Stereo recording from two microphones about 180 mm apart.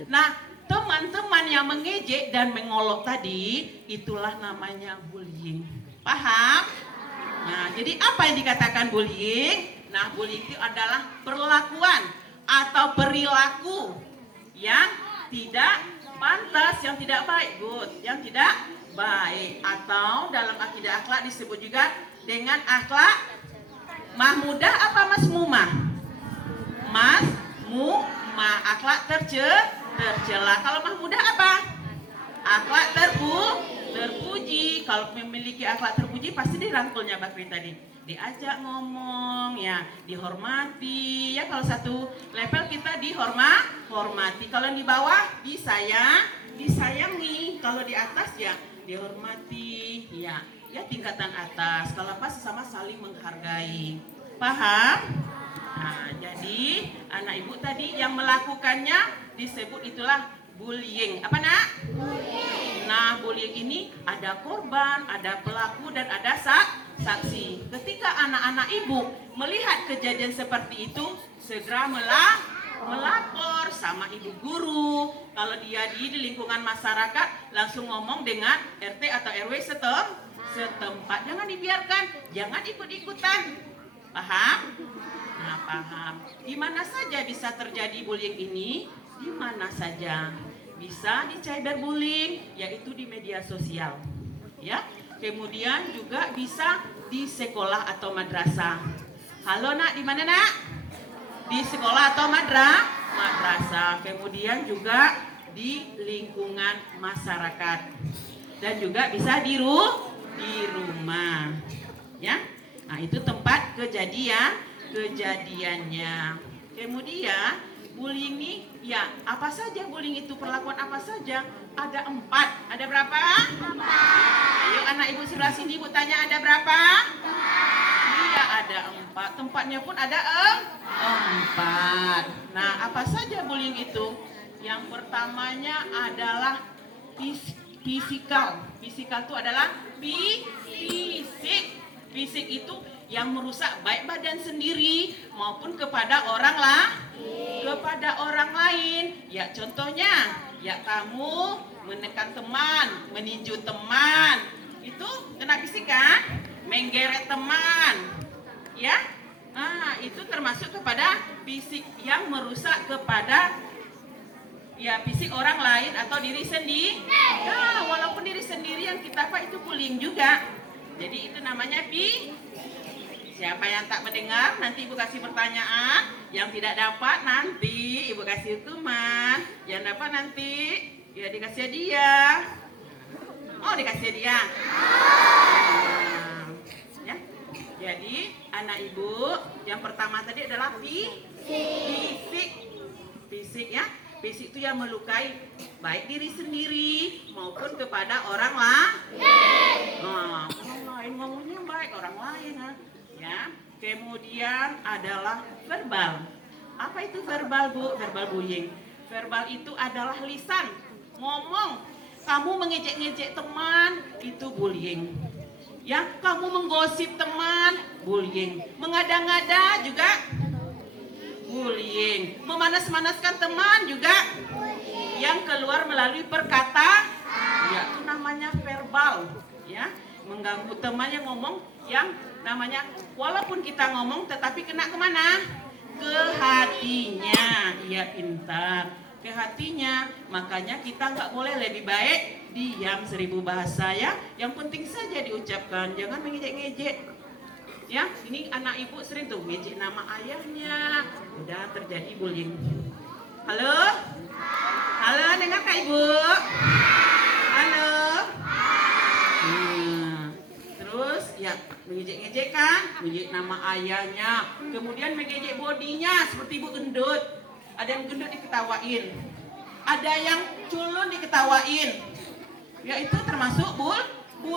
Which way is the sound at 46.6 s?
40° left (ahead or behind).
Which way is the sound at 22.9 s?
10° left (ahead or behind).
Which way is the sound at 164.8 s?
10° left (ahead or behind).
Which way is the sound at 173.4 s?
5° left (ahead or behind).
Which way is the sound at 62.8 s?
5° left (ahead or behind).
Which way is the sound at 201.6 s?
10° left (ahead or behind).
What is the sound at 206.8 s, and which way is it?
A woman's voice, 5° left (ahead or behind).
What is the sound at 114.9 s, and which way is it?
A woman's voice, centre (ahead or behind).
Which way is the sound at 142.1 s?
Centre (ahead or behind).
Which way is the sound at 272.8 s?
Centre (ahead or behind).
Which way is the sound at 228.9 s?
5° left (ahead or behind).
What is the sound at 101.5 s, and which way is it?
A woman's voice, 5° left (ahead or behind).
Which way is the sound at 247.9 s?
Centre (ahead or behind).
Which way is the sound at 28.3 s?
Centre (ahead or behind).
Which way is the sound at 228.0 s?
5° left (ahead or behind).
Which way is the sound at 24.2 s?
10° left (ahead or behind).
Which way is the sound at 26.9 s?
5° left (ahead or behind).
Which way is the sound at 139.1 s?
5° left (ahead or behind).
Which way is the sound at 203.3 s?
10° left (ahead or behind).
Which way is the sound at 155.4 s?
15° left (ahead or behind).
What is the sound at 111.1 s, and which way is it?
A woman's voice, centre (ahead or behind).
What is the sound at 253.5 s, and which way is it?
A woman's voice, 10° left (ahead or behind).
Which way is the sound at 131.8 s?
5° left (ahead or behind).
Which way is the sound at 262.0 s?
15° left (ahead or behind).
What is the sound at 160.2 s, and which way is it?
A woman's voice, 5° left (ahead or behind).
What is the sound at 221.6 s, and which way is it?
A woman's voice, centre (ahead or behind).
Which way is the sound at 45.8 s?
25° left (ahead or behind).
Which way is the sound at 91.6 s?
5° left (ahead or behind).